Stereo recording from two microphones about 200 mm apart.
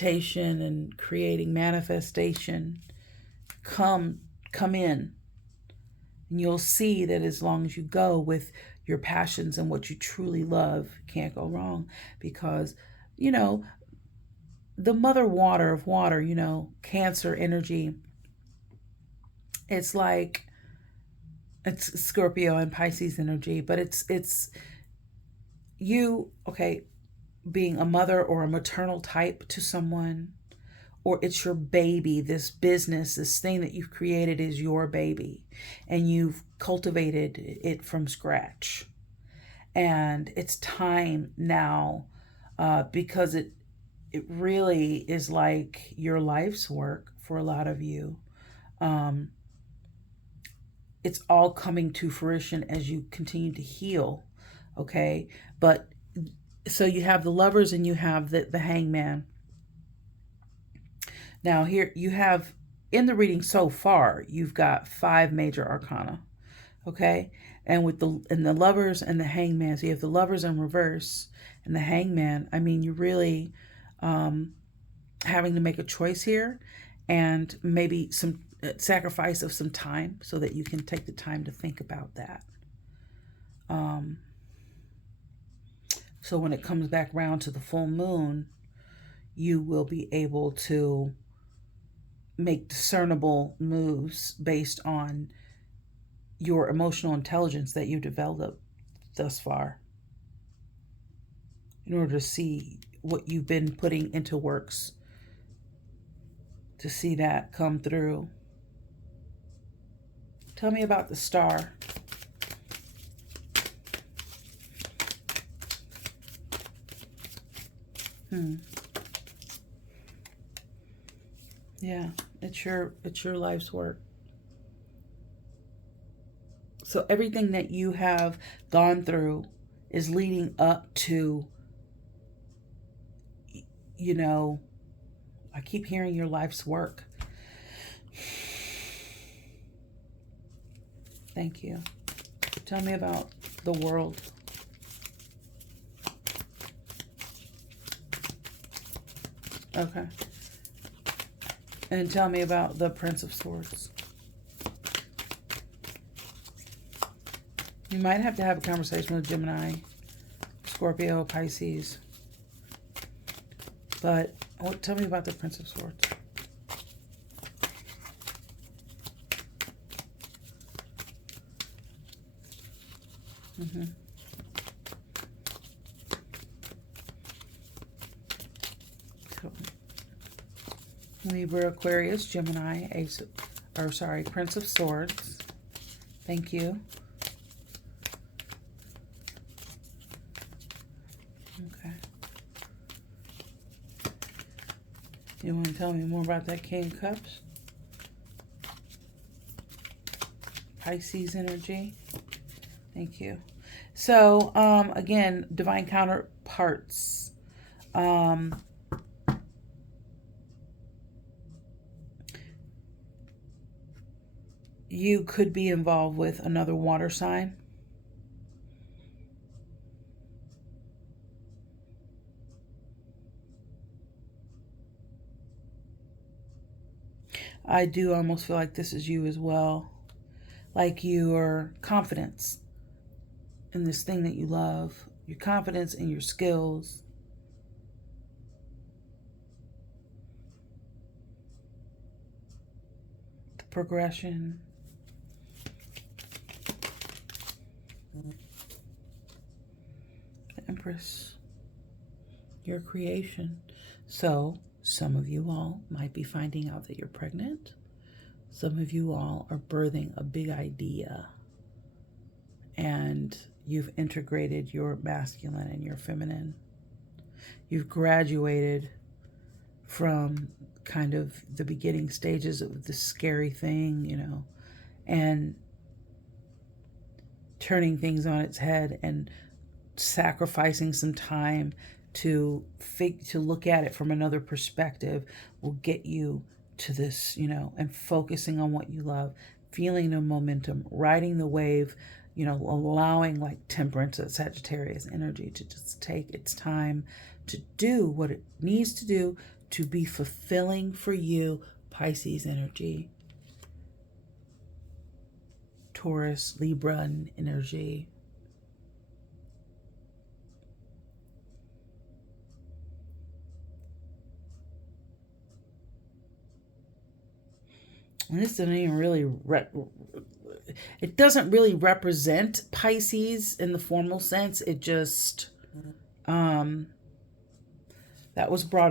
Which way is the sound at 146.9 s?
35° right (ahead or behind).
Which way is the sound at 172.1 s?
30° right (ahead or behind).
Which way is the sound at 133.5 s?
50° right (ahead or behind).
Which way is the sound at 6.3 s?
50° right (ahead or behind).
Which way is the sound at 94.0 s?
55° right (ahead or behind).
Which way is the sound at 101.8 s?
50° right (ahead or behind).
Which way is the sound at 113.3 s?
35° right (ahead or behind).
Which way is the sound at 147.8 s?
35° right (ahead or behind).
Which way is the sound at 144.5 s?
35° right (ahead or behind).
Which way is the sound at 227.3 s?
45° right (ahead or behind).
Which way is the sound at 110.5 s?
50° right (ahead or behind).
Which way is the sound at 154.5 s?
30° right (ahead or behind).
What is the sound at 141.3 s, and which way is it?
Speech, 50° right (ahead or behind).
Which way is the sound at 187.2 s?
30° right (ahead or behind).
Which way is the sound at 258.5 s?
40° right (ahead or behind).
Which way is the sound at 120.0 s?
5° right (ahead or behind).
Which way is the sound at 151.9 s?
50° right (ahead or behind).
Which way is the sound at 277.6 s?
45° right (ahead or behind).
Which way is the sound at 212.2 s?
50° right (ahead or behind).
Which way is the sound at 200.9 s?
50° right (ahead or behind).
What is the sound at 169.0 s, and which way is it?
Shuffling cards, 30° right (ahead or behind).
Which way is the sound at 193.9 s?
35° right (ahead or behind).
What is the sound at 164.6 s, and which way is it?
Speech, 50° right (ahead or behind).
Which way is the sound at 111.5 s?
35° right (ahead or behind).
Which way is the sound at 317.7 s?
45° right (ahead or behind).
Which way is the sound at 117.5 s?
35° right (ahead or behind).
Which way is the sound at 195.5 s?
50° right (ahead or behind).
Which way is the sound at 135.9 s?
55° right (ahead or behind).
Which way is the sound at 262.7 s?
40° right (ahead or behind).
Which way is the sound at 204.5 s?
50° right (ahead or behind).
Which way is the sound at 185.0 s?
30° right (ahead or behind).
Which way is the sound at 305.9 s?
45° right (ahead or behind).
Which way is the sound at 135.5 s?
50° right (ahead or behind).